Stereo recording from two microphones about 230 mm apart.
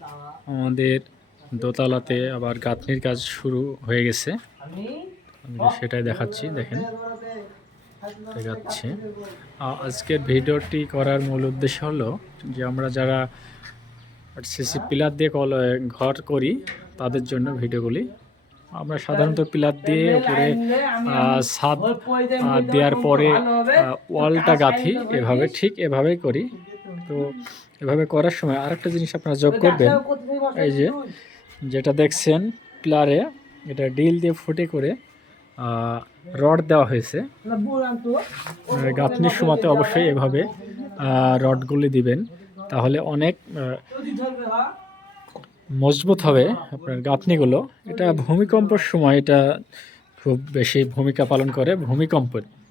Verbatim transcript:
আমাদের দোতলাতে আবার গাঁথনির কাজ শুরু হয়ে গেছে, সেটাই দেখাচ্ছি। দেখেন দেখাচ্ছে। আজকের ভিডিওটি করার মূল উদ্দেশ্য হলো যে আমরা যারা সিসি পিলার দিয়ে ঘর করি তাদের জন্য ভিডিওগুলি। আমরা সাধারণত পিলার দিয়ে উপরে ছাদ দেওয়ার পরে ওয়ালটা গাঁথি, এভাবে ঠিক এভাবেই করি। তো এভাবে করার সময় আরেকটা জিনিস আপনারা যোগ করবেন, এই যে যেটা দেখছেন পিলারে এটা ডিল দিয়ে ফুটে করে রড দেওয়া হয়েছে। গাঁথনির সময়তে অবশ্যই এভাবে রডগুলি দিবেন, তাহলে অনেক মজবুত হবে আপনার গাঁথনিগুলো। এটা ভূমিকম্পের সময় এটা খুব বেশি ভূমিকা পালন করে, ভূমিকম্পের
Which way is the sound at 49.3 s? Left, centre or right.
Left.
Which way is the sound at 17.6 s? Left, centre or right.
Centre.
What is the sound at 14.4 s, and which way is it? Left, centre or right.
Speech, centre.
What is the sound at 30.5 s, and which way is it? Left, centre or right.
Speech, left.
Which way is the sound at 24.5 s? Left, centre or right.
Centre.